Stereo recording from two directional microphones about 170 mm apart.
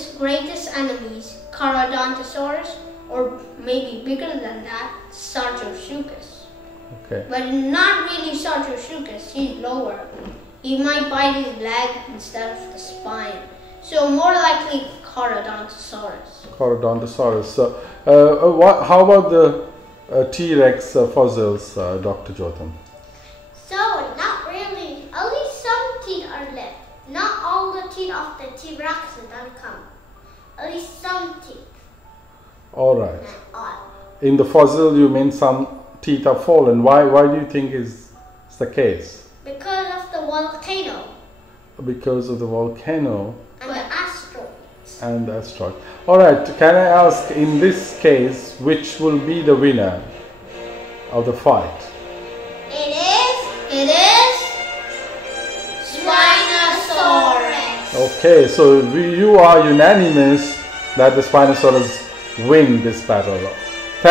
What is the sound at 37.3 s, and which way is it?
Speech, centre (ahead or behind).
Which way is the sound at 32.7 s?
Centre (ahead or behind).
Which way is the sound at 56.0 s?
5° right (ahead or behind).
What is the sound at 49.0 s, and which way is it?
Speech, 10° right (ahead or behind).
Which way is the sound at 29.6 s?
5° left (ahead or behind).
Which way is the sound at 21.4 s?
Centre (ahead or behind).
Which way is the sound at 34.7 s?
Centre (ahead or behind).